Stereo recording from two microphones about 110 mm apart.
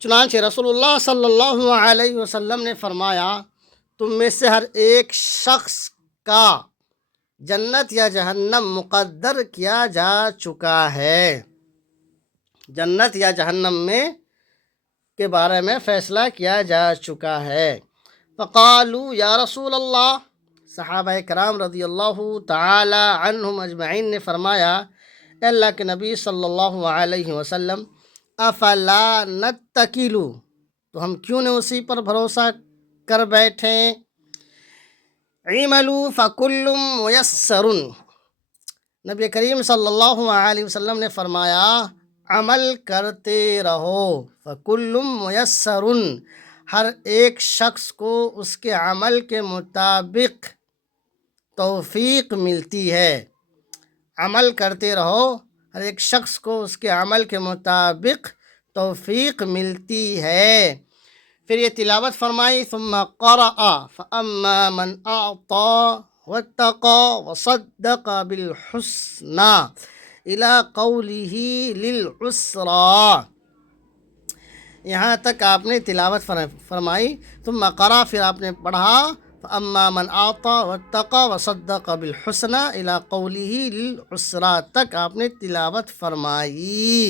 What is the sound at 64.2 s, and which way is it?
Speech, centre (ahead or behind).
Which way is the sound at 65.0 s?
25° left (ahead or behind).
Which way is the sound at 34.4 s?
10° left (ahead or behind).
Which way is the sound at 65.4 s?
25° left (ahead or behind).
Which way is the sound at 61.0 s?
5° left (ahead or behind).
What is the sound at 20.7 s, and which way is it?
Speech, 25° left (ahead or behind).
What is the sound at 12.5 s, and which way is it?
Speech, 10° left (ahead or behind).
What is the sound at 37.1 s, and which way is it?
Speech, 25° left (ahead or behind).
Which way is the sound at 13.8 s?
20° left (ahead or behind).